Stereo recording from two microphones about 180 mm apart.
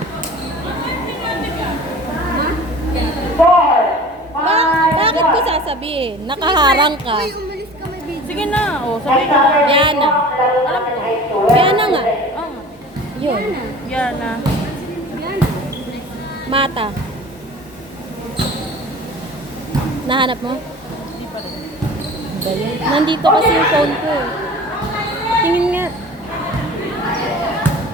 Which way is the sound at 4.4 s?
35° right (ahead or behind).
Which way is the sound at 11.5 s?
30° right (ahead or behind).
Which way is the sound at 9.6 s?
30° right (ahead or behind).